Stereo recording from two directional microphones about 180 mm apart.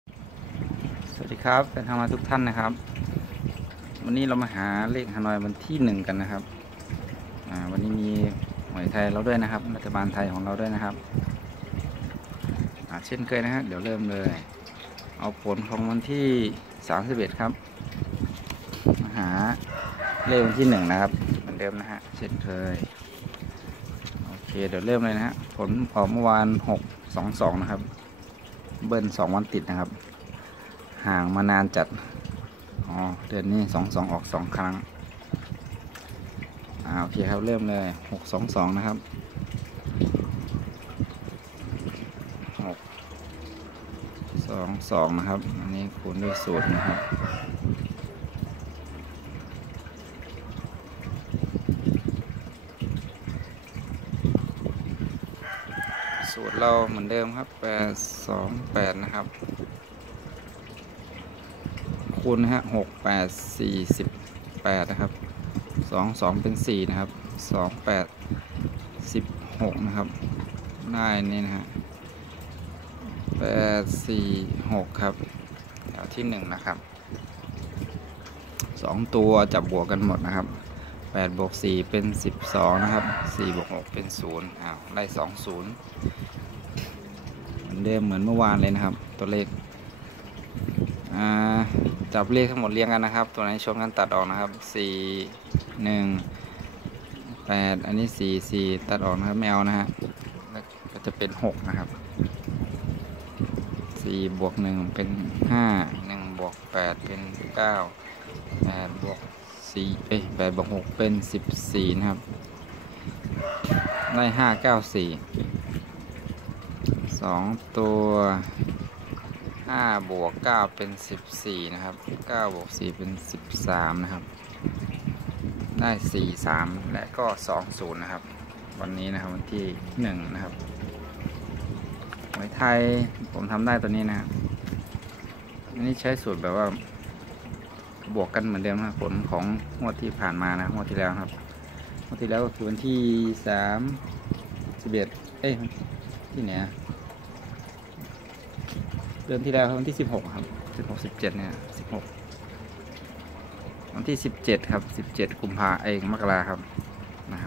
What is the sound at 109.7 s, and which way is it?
Speech, 35° right (ahead or behind).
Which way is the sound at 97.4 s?
35° right (ahead or behind).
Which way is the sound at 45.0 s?
35° right (ahead or behind).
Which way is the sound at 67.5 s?
35° right (ahead or behind).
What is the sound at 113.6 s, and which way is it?
Chicken, 35° right (ahead or behind).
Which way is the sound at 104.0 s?
30° right (ahead or behind).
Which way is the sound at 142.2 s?
25° right (ahead or behind).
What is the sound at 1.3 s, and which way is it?
Speech, 10° right (ahead or behind).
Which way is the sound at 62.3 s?
35° right (ahead or behind).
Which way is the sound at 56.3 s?
35° right (ahead or behind).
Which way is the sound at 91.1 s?
30° right (ahead or behind).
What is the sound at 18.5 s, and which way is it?
Livestock, 25° right (ahead or behind).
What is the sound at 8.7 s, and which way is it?
Speech, centre (ahead or behind).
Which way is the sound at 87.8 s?
35° right (ahead or behind).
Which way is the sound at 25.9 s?
20° right (ahead or behind).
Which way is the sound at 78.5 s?
40° right (ahead or behind).